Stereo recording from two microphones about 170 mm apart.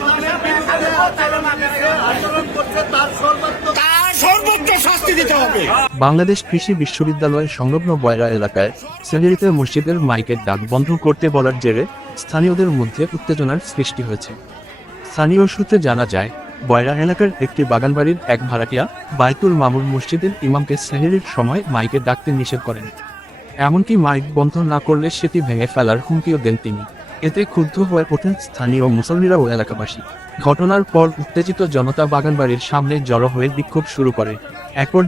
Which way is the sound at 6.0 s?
Centre (ahead or behind).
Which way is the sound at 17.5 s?
Centre (ahead or behind).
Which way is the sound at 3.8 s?
65° left (ahead or behind).